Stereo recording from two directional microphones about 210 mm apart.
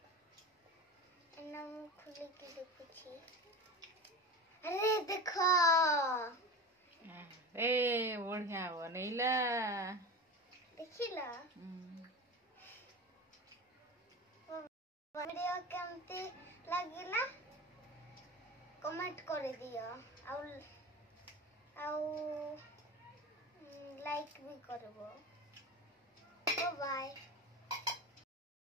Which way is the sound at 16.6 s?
10° left (ahead or behind).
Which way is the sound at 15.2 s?
10° left (ahead or behind).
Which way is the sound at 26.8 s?
15° left (ahead or behind).